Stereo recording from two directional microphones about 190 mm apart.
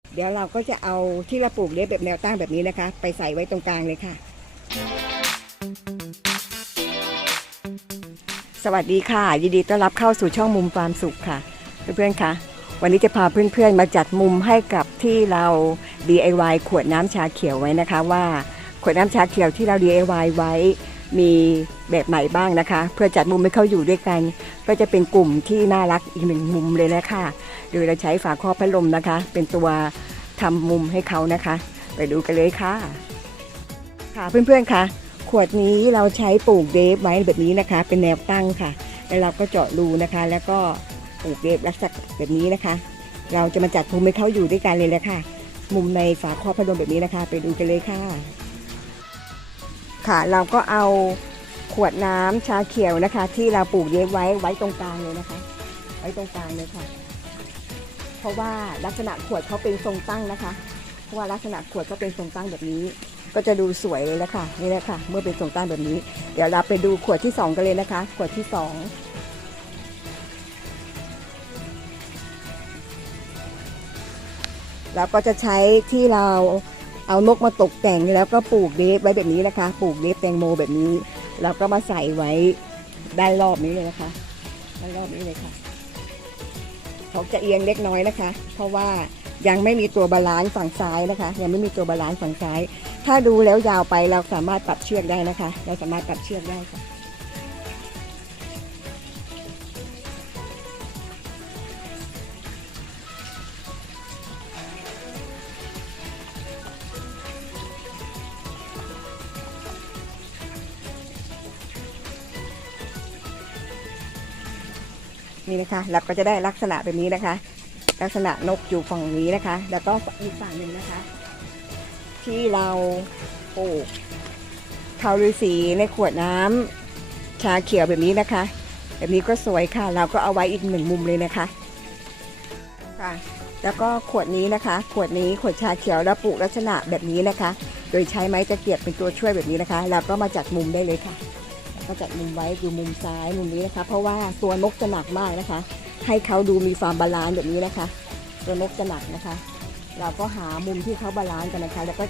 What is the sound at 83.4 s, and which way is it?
Speech, 25° right (ahead or behind).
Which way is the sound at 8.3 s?
Centre (ahead or behind).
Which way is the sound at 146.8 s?
20° left (ahead or behind).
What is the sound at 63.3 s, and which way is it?
Speech, 15° left (ahead or behind).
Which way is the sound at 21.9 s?
5° right (ahead or behind).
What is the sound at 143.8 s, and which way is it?
Speech, 30° left (ahead or behind).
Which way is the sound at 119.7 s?
20° right (ahead or behind).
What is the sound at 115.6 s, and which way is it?
Speech, 20° right (ahead or behind).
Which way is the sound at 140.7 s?
25° left (ahead or behind).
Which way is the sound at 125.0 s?
5° right (ahead or behind).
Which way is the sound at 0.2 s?
30° right (ahead or behind).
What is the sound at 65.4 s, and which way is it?
Speech, 15° left (ahead or behind).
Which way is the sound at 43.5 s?
30° right (ahead or behind).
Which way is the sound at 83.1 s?
35° right (ahead or behind).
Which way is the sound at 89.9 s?
30° right (ahead or behind).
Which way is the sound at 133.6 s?
10° left (ahead or behind).